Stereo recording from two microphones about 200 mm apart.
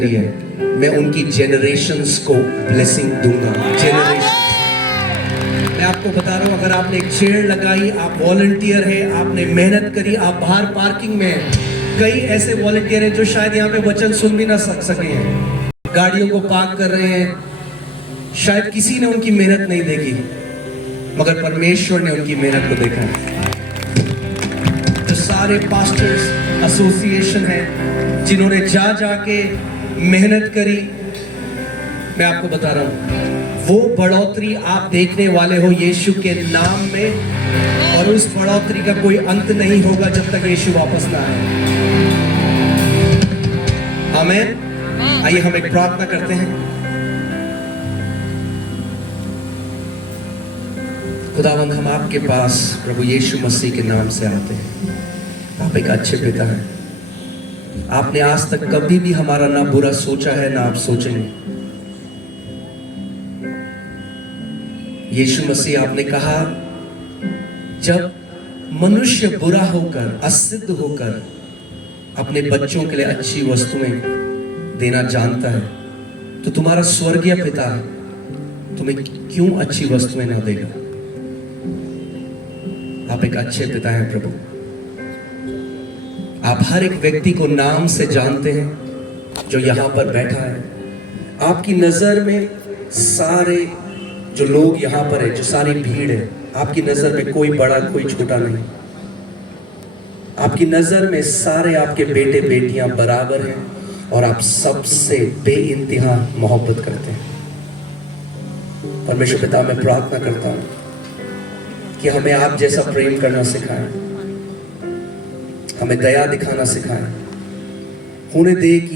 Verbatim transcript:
मैं उनकी जेनरेशंस को ब्लेसिंग दूंगा। जेनरेशन मैं आपको बता रहा हूँ, अगर आपने एक चेयर लगाई, आप वॉलंटियर है, आपने मेहनत करी, आप बाहर पार्किंग में हैं, कई ऐसे वॉलंटियर हैं जो शायद यहाँ पे वचन सुन भी ना सक सके हैं, गाड़ियों को पार्क कर रहे हैं, शायद किसी ने उनकी मेहनत नहीं देखी, मगर परमेश्वर ने उनकी मेहनत को देखा है। जो सारे पास्टर्स एसोसिएशन है जिन्होंने जा जाके मेहनत करी, मैं आपको बता रहा हूं, वो बढ़ोतरी आप देखने वाले हो यीशु के नाम में, और उस बढ़ोतरी का कोई अंत नहीं होगा जब तक यीशु वापस ना आए। आमीन। आइए हम एक प्रार्थना करते हैं। खुदावंद, हम आपके पास प्रभु यीशु मसीह के नाम से आते हैं। आप एक अच्छे पिता हैं। आपने आज तक कभी भी हमारा ना बुरा सोचा है, ना आप सोचेंगे। यीशु मसीह, आपने कहा जब मनुष्य बुरा होकर, असिद्ध होकर अपने बच्चों के लिए अच्छी वस्तुएं देना जानता है, तो तुम्हारा स्वर्गीय पिता तुम्हें क्यों अच्छी वस्तुएं ना देगा? आप एक अच्छे पिता हैं प्रभु। आप हर एक व्यक्ति को नाम से जानते हैं जो यहाँ पर बैठा है। आपकी नजर में सारे जो लोग यहाँ पर है, जो सारी भीड़ है, आपकी नजर में कोई बड़ा कोई छोटा नहीं। आपकी नजर में सारे आपके बेटे बेटियां बराबर हैं, और आप सबसे बेइंतहा मोहब्बत करते हैं। परमेश्वर पिता, मैं प्रार्थना करता हूं कि हमें आप जैसा प्रेम करना सिखाएं, हमें दया दिखाना सिखाएं। होने दे कि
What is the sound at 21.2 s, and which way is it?
A man's voice, 50° right (ahead or behind).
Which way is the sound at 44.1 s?
50° right (ahead or behind).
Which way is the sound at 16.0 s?
50° right (ahead or behind).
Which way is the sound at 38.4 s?
45° right (ahead or behind).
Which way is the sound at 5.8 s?
50° right (ahead or behind).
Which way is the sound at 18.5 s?
50° right (ahead or behind).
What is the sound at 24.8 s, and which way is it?
Music, 50° right (ahead or behind).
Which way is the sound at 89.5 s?
45° right (ahead or behind).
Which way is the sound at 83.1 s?
50° right (ahead or behind).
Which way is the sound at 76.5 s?
50° right (ahead or behind).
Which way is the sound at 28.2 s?
50° right (ahead or behind).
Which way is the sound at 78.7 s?
45° right (ahead or behind).